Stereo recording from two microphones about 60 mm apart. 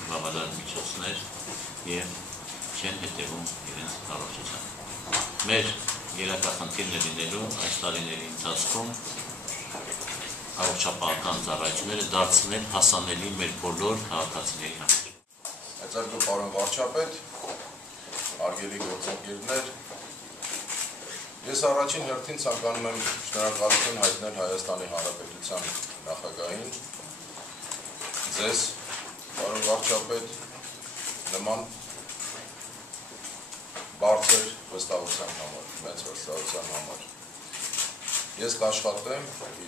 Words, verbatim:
բավարար միջոցներ և չեն հետևում իրենց առողջությանը։ Մեր երակախնդիրն է լինելու այս տարիների ընթացքում առողջապահական ծառայությունները դարձնել հասանելի մեր բոլոր քաղաքացիների համար։ Մեծարգո պարոն վարչապետ, հարգելի գործընկերներ, ես առաջին հերթին ցանկանում եմ շնորհակալություն հայտնել Հայաստանի Հանրապետության նախագահին, ձեզ, պարոն վարչապետ, նման բարձր վստահության համար, մեծ վստահության համար։ Ես կաշխատեմ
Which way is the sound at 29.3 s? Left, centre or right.
Centre.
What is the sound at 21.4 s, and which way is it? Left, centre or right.
Speech, centre.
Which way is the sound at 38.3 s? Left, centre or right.
Centre.